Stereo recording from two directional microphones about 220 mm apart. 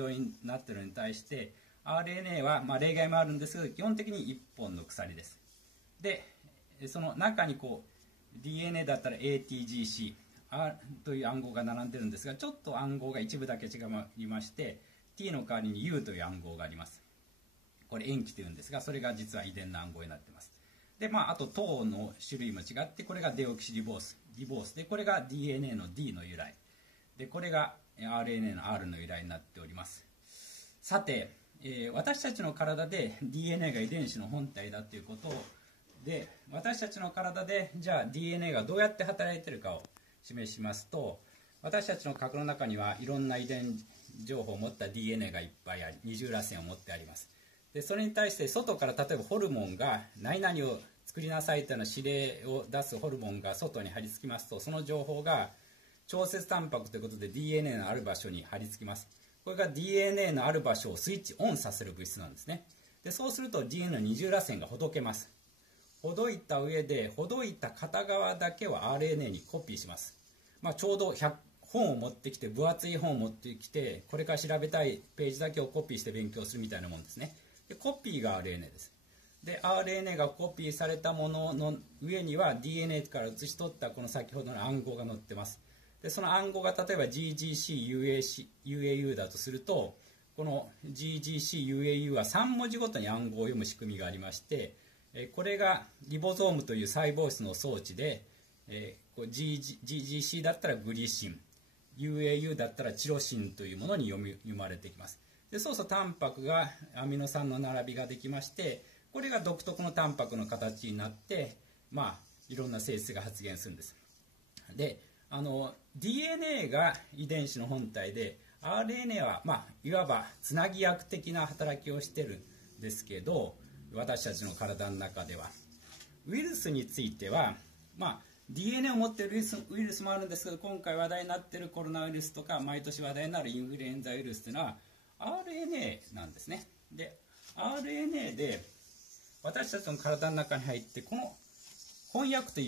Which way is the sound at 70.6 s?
50° right (ahead or behind).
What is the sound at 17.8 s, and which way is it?
Speech, 50° right (ahead or behind).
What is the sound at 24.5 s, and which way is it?
Speech, 50° right (ahead or behind).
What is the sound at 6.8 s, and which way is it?
Speech, 50° right (ahead or behind).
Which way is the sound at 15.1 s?
50° right (ahead or behind).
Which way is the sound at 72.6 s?
50° right (ahead or behind).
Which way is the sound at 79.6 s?
50° right (ahead or behind).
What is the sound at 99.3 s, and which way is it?
Speech, 55° right (ahead or behind).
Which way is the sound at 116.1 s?
50° right (ahead or behind).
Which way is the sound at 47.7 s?
45° right (ahead or behind).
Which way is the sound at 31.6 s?
50° right (ahead or behind).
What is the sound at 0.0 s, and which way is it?
Speech, 50° right (ahead or behind).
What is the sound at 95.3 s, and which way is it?
Speech, 50° right (ahead or behind).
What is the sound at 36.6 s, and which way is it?
Speech, 50° right (ahead or behind).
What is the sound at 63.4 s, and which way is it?
Speech, 50° right (ahead or behind).